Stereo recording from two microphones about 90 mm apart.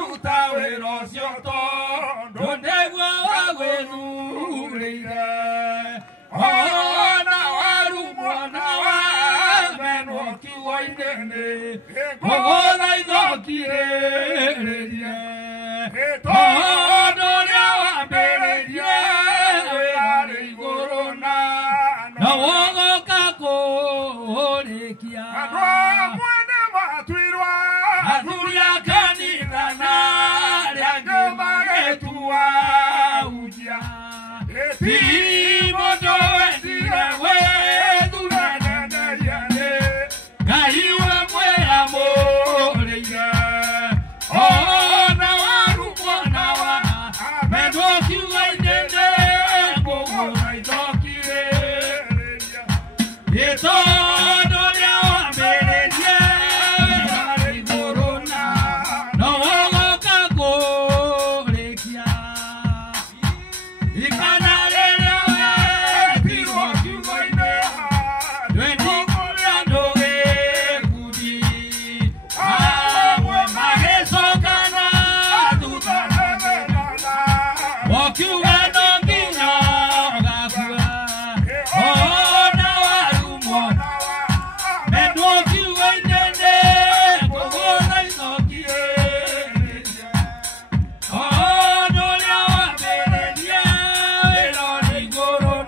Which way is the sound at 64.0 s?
20° right (ahead or behind).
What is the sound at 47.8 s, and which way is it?
Music, 20° right (ahead or behind).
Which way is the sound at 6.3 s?
25° right (ahead or behind).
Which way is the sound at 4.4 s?
25° right (ahead or behind).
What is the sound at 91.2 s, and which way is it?
Music, 20° right (ahead or behind).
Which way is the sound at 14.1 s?
20° right (ahead or behind).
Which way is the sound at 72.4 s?
15° right (ahead or behind).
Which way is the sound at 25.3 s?
20° right (ahead or behind).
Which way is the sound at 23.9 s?
20° right (ahead or behind).